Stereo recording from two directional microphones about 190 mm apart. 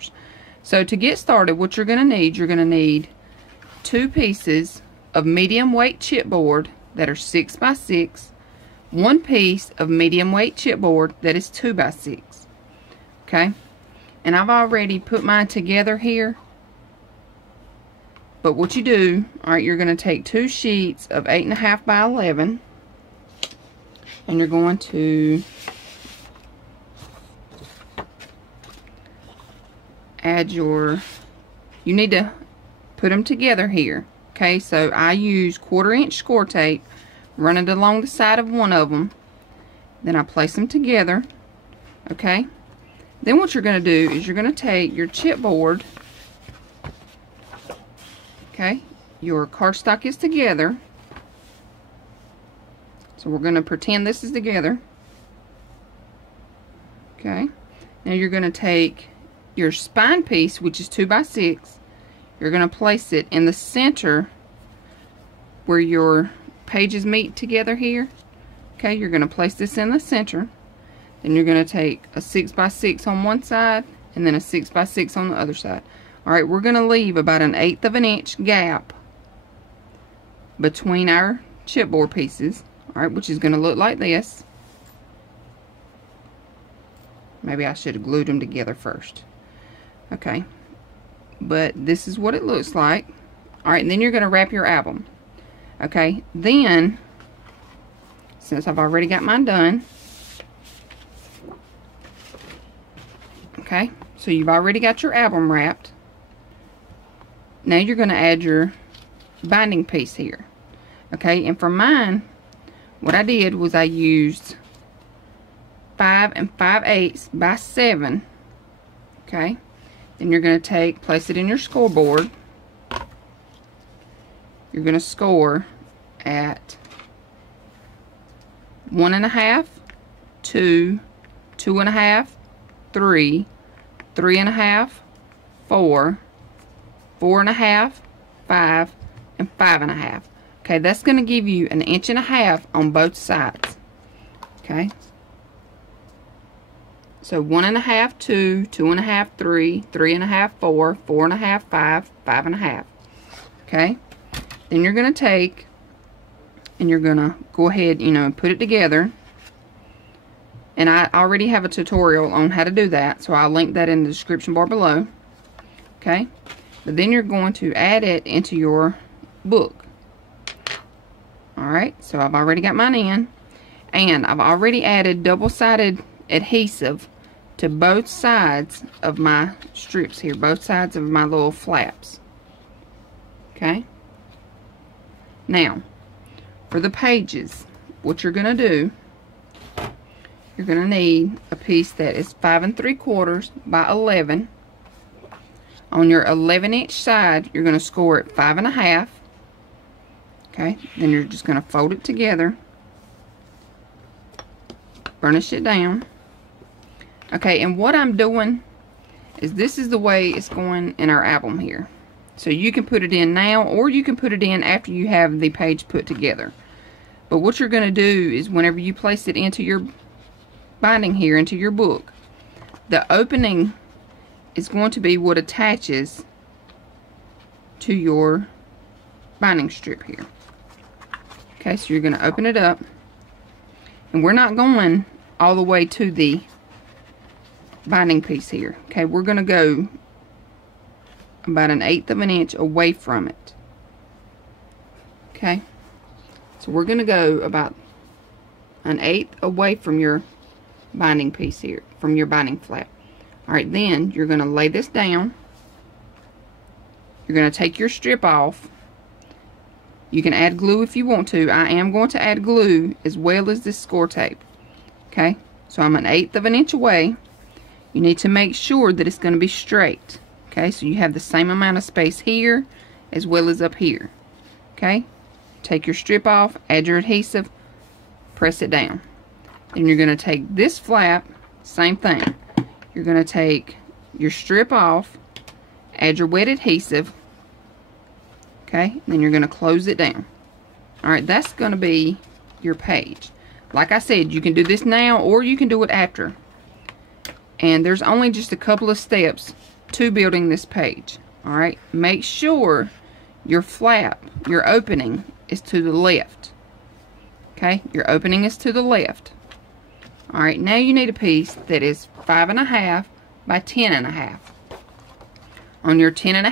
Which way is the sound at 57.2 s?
55° right (ahead or behind).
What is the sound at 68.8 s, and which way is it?
Speech, 55° right (ahead or behind).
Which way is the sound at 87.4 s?
50° right (ahead or behind).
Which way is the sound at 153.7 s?
55° right (ahead or behind).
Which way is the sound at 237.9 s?
50° right (ahead or behind).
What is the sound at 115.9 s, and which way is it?
A woman's voice, 55° right (ahead or behind).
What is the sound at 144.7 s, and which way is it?
Speech, 45° right (ahead or behind).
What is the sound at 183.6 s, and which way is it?
Speech, 45° right (ahead or behind).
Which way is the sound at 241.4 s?
50° right (ahead or behind).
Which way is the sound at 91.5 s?
50° right (ahead or behind).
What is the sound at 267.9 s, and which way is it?
Speech, 65° right (ahead or behind).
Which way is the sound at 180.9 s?
55° right (ahead or behind).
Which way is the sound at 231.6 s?
50° right (ahead or behind).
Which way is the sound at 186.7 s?
65° right (ahead or behind).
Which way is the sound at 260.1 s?
50° right (ahead or behind).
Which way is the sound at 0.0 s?
55° right (ahead or behind).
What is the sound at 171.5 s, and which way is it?
Speech, 55° right (ahead or behind).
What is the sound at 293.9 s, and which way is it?
Speech, 55° right (ahead or behind).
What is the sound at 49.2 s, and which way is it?
Speech, 55° right (ahead or behind).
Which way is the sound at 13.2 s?
60° right (ahead or behind).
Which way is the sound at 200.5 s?
55° right (ahead or behind).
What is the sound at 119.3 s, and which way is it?
A woman's voice, 60° right (ahead or behind).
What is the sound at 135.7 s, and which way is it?
Speech, 60° right (ahead or behind).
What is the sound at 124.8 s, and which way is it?
A woman's voice, 60° right (ahead or behind).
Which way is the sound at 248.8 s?
45° right (ahead or behind).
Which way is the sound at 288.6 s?
60° right (ahead or behind).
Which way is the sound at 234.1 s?
55° right (ahead or behind).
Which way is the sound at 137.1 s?
60° right (ahead or behind).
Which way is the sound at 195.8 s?
55° right (ahead or behind).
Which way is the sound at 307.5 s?
60° right (ahead or behind).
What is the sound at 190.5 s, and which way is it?
Speech, 65° right (ahead or behind).